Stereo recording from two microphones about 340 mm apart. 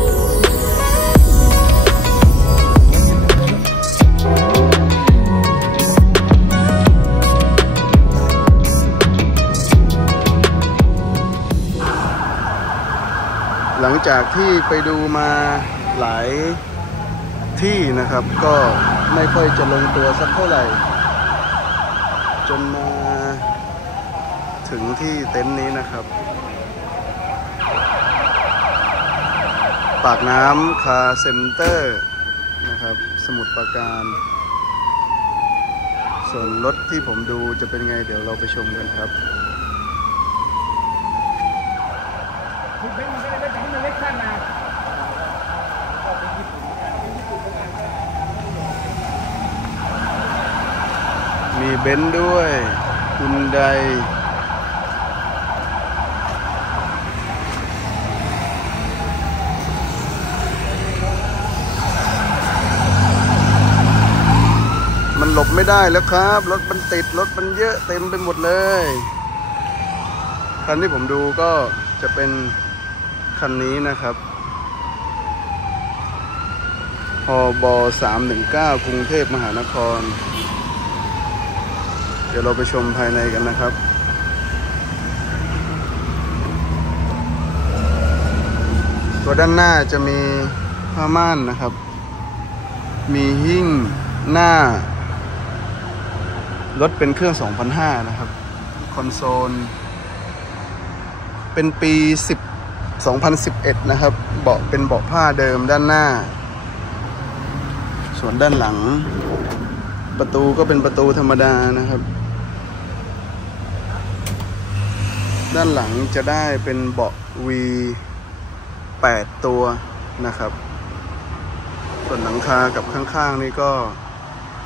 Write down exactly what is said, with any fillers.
หลังจากที่ไปดูมาหลายที่นะครับก็ไม่ค่อยจะลงตัวสักเท่าไหร่จนมาถึงที่เต็นท์นี้นะครับปากน้ำคาร์เซ็นเตอร์นะครับสมุทรปราการส่วนรถที่ผมดูจะเป็นไงเดี๋ยวเราไปชมกันครับมีเบนซ์ด้วยฮุนไดมันหลบไม่ได้แล้วครับรถมันติดรถมันเยอะเต็มไปหมดเลยคันที่ผมดูก็จะเป็นคันนี้นะครับฮบสามหนึ่งเก้ากรุงเทพมหานครเดี๋ยวเราไปชมภายในกันนะครับตัวด้านหน้าจะมีผ้าม่านนะครับมีหิ้งหน้ารถเป็นเครื่อง สองพันห้าร้อย นะครับคอนโซลเป็นปีสิบ สองพันสิบเอ็ดนะครับเบาะเป็นเบาะผ้าเดิมด้านหน้าส่วนด้านหลังประตูก็เป็นประตูธรรมดานะครับด้านหลังจะได้เป็นเบาะ วี แปด ตัวนะครับส่วนหลังคากับข้างๆนี่ก็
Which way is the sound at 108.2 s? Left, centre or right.
Centre.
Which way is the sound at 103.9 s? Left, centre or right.
Centre.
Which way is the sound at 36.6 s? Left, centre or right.
Centre.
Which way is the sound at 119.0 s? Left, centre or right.
Centre.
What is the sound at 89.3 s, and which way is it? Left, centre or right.
Speech, centre.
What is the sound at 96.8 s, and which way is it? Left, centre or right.
Speech, centre.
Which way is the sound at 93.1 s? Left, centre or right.
Centre.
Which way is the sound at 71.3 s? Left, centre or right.
Centre.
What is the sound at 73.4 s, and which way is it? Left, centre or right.
Speech, centre.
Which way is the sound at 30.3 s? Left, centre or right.
Centre.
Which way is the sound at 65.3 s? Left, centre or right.
Centre.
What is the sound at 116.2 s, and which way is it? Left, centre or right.
Speech, centre.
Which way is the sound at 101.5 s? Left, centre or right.
Centre.